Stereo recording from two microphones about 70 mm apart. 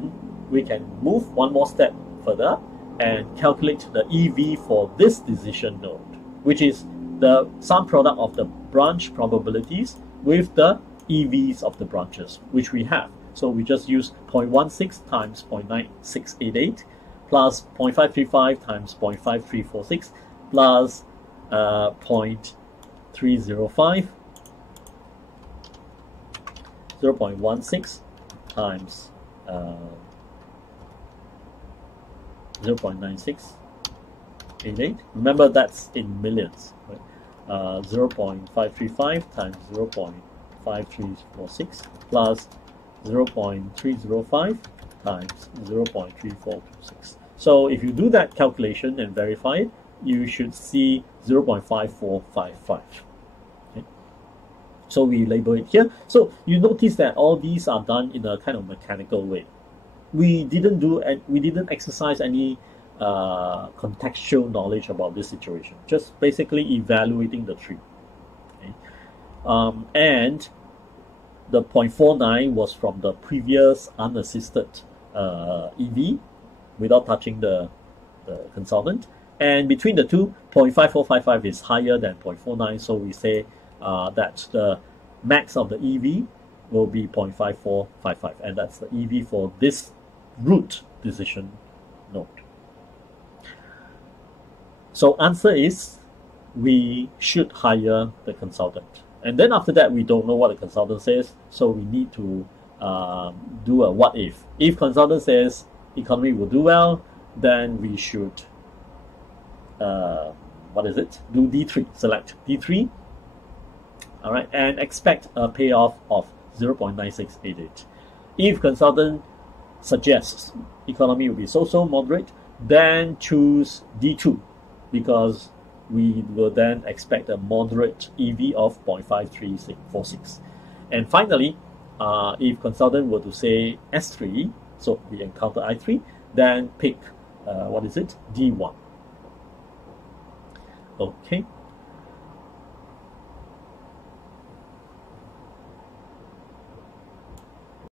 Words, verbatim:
we can move one more step further and calculate the E V for this decision node, which is the sum product of the branch probabilities with the E Vs of the branches, which we have. So we just use zero point one six times zero point nine six eight eight plus zero point five three five times zero point five three four six plus uh, zero point three zero five, zero point one six times uh, zero point nine six eight eight. Remember, that's in millions, right? Uh, zero point five three five times zero point five three four six plus zero point three zero five times zero point three four two six. So if you do that calculation and verify it, you should see zero point five four five five. Okay? So we label it here. So you notice that all these are done in a kind of mechanical way. We didn't do and we didn't exercise any uh, contextual knowledge about this situation. Just basically evaluating the tree. Okay? Um, and the zero point four nine was from the previous unassisted uh, E V without touching the, the consultant. And between the two, zero point five four five five is higher than zero point four nine. So we say uh, that the max of the E V will be zero point five four five five. And that's the E V for this root decision node. So answer is we should hire the consultant. And then after that, we don't know what the consultant says, so we need to um, do a what if. If consultant says economy will do well, then we should, uh, what is it? Do D three, select D three, all right, and expect a payoff of zero point nine six eight eight. If consultant suggests economy will be so-so moderate, then choose D two, because we will then expect a moderate E V of zero point five three four six. And finally, uh, if consultant were to say S three, so we encounter I three, then pick, uh, what is it, D one. Okay.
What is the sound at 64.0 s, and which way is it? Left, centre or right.
Speech, right.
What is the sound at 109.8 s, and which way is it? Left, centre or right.
Speech, right.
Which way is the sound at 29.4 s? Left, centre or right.
Right.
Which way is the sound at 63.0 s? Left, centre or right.
Right.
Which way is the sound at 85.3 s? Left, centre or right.
Right.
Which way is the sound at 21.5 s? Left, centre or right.
Right.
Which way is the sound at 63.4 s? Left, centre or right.
Right.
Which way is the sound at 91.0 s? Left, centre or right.
Right.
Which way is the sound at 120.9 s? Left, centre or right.
Right.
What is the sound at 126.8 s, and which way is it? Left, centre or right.
Speech, right.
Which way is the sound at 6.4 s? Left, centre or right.
Right.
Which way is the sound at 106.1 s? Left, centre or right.
Right.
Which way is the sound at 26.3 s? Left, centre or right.
Right.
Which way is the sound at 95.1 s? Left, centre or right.
Right.